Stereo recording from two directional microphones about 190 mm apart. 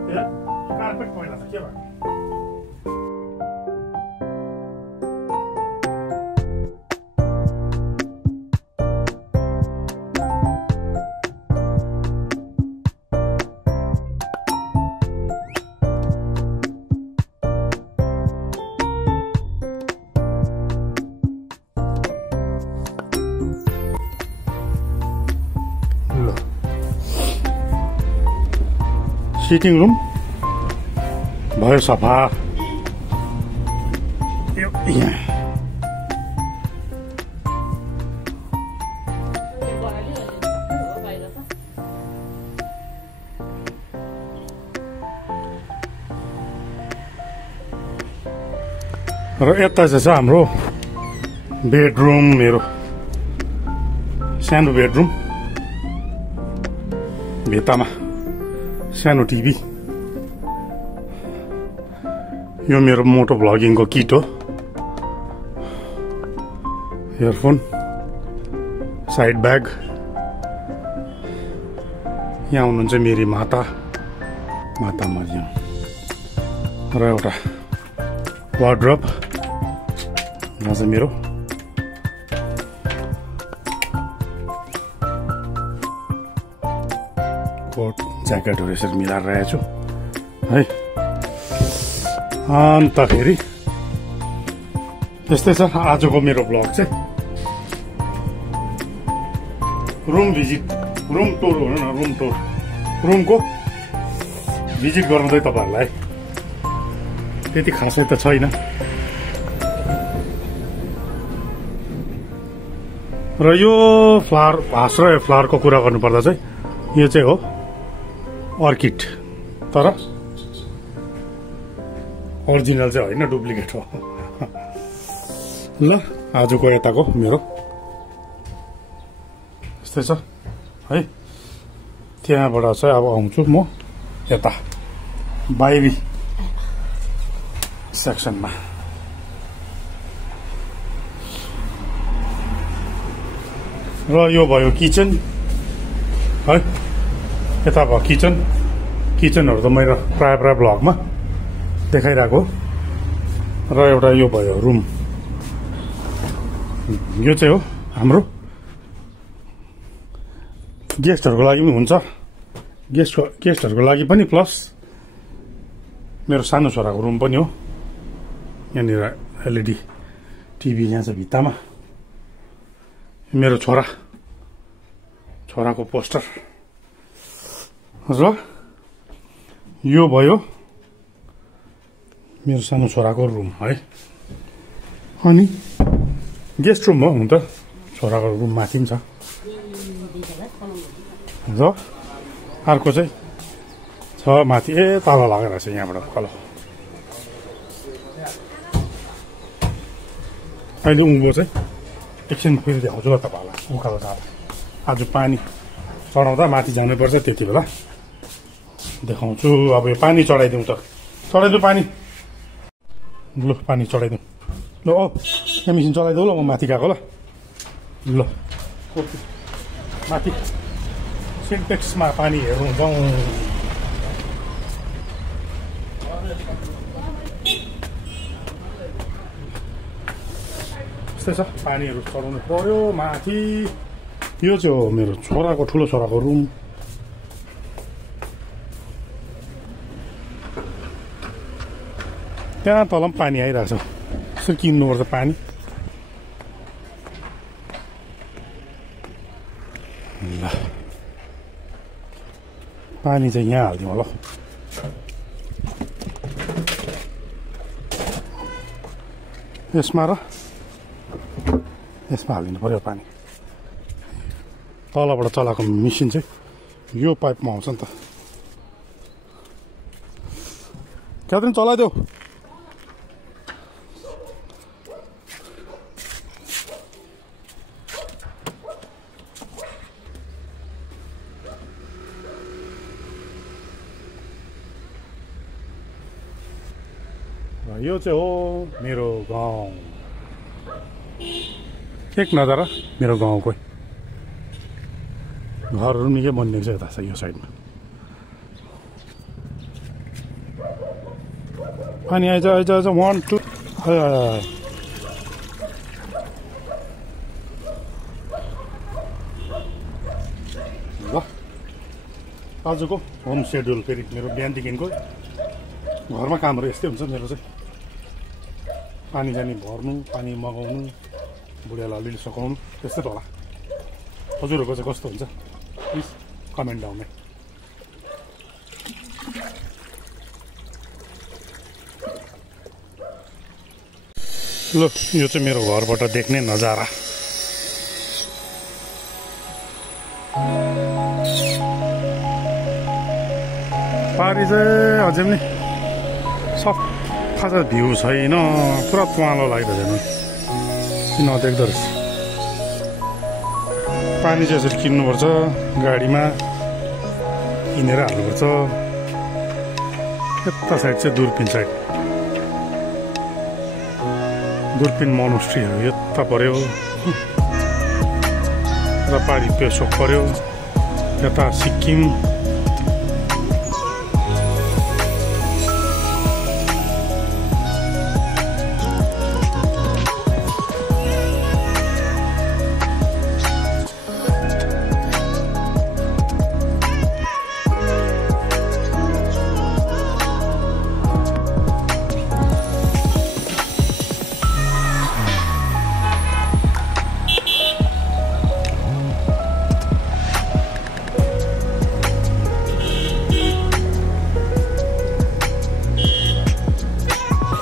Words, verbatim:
Carpet मैला छ के भयो सिटिङ रुम भयो सफा र यता चाहिँ छ हाम्रो बेडरुम मेरो सानो बेडरुम भित्तामा सानो टिभी यो मेरो मोटो भ्लगिङको किट हो इयरफोन साइड ब्याग यहाँ हुनुहुन्छ मेरी माता माता मजिया र एउटा वार्डरोब यहाँ चाहिँ मेरो कोट ज्याकेटहरु यसरी मिलाएर राखेको छु है अन्तखेरि त्यस्तै छ आजको मेरो ब्लग चाहिँ रुम भिजिट रुम टुर हो न रुम टुर रुमको भिजिट गराउँदै तपाईहरुलाई त्यति खासै त छैन र यो फ्लावर भास र फ्लावरको कुरा गर्नुपर्दा चाहिँ यो चाहिँ हो अर्किड तर ओरिजिनल चाहिँ होइन डुप्लिकेट हो ल आजको यताको मेरो यस्तै छ है त्यहाँबाट चाहिँ अब आउँछु म यता बाहिरी सेक्सनमा र यो भयो किचन है यता भयो किचन किचनहरु त मैले प्राय प्राय ब्लगमा देखाइरहेको र एउटा यो भयो रुम यो चाहिँ हो हाम्रो गेस्टहरुको लागि पनि हुन्छ गेस्ट गेस्टहरुको लागि पनि प्लस मेरो सानो छोराको रुम पनि हो यहाँनिर एलइडी टिभी यहाँ छ भित्तामा मेरो छोरा छोराको पोस्टर र यो भयो मेरो सानो छोराको रुम है अनि गेस्ट रुम हो हुन त छोराको रुम माथि पनि छ र अर्को चाहिँ छ माथि ए तल लागेर छ यहाँबाट कल अहिले उँभो चाहिँ एकछिन फेरि देखाउँछु ल तपाईँलाई उकालो जाँदा आज पानी चढाउँदा माथि जानुपर्छ त्यति बेला देखाउँछु। अब यो पानी चढाइदिउँ त, चढाइदिउँ पानी। ल पानी चढाइदिउँ। ल औ यहाँ मेसिन चलाइदेऊ ल, म माथि गएको ल। ल माथि सिन्टेक्समा पानी हेर्नु जाउँ। यस्तै छ, पानीहरू चढाउनु पर्यो माथि। यो चाहिँ हो मेरो छोराको, ठुलो छोराको रुम। त्यहाँ तल पनि पानी आइरहेको छ, यसरी किन्नुपर्छ पानी। ल पानी चाहिँ यहाँ हालिदिउँ होला। यसमा र यसमा हालिदिनु पर्यो पानी। तलबाट चलाएको मेसिन चाहिँ यो पाइपमा आउँछ नि त। क्याथरिन चलाइदेऊ। यो चाहिँ हो मेरो गाउँ। एक नजारा मेरो गाउँको। घरहरू निकै बनिएको छ यता यो साइडमा। पानी eyes eyes eyes one two. ल आजको होम सेड्युल फेरि मेरो बिहानदेखिको घरमा कामहरू यस्तै हुन्छ मेरो चाहिँ। पानी जानी भर्नु, पानी मगाउनु, बुढियालाई अलिअलि सघाउनु, त्यस्तै त होला। हजुरहरूको चाहिँ कस्तो हुन्छ प्लिज कमेन्ट डाउन। ल यो चाहिँ मेरो घरबाट देख्ने नजारा। पारी चाहिँ अझै पनि सफा छ, भ्यू छैन, पुरा पहेँलो लागिरहेको छैन, नदेख्दो रहेछ। पानी चाहिँ यसरी किन्नुपर्छ, गाडीमा किनेर हाल्नुपर्छ। यता साइड चाहिँ दुर्पिन साइड, दुर्पिन मोनास्ट्रीहरू यता पर्यो र पारी पेसोक पर्यो। यता सिक्किम,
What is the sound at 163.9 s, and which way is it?
Speech, 20° left (ahead or behind).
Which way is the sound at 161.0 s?
15° right (ahead or behind).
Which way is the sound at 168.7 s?
5° right (ahead or behind).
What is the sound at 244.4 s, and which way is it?
Speech, 10° left (ahead or behind).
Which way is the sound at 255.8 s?
35° right (ahead or behind).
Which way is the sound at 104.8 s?
10° left (ahead or behind).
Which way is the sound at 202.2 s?
10° left (ahead or behind).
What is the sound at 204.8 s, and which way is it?
Speech, 10° left (ahead or behind).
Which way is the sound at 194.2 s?
Centre (ahead or behind).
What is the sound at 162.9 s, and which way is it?
Speech, 40° left (ahead or behind).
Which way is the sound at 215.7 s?
25° right (ahead or behind).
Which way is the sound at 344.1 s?
15° left (ahead or behind).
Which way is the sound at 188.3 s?
20° right (ahead or behind).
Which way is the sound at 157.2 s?
10° left (ahead or behind).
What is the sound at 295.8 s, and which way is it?
Speech, 25° right (ahead or behind).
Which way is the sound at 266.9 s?
25° right (ahead or behind).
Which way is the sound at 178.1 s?
Centre (ahead or behind).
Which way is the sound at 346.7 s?
20° left (ahead or behind).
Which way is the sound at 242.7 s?
Centre (ahead or behind).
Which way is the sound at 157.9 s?
10° right (ahead or behind).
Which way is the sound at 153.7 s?
10° right (ahead or behind).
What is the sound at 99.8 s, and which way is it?
Music, 5° left (ahead or behind).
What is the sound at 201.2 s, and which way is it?
Speech, 65° left (ahead or behind).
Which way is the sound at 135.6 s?
15° left (ahead or behind).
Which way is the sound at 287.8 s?
15° left (ahead or behind).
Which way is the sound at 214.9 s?
10° right (ahead or behind).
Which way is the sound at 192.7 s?
5° right (ahead or behind).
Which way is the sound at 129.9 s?
Centre (ahead or behind).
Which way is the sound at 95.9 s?
Centre (ahead or behind).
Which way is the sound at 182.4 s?
35° right (ahead or behind).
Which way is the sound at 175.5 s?
10° left (ahead or behind).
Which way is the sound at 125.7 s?
65° left (ahead or behind).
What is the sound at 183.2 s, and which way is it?
Speech, centre (ahead or behind).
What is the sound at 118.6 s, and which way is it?
A man's voice, centre (ahead or behind).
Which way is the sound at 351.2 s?
10° left (ahead or behind).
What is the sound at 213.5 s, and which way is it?
Speech, centre (ahead or behind).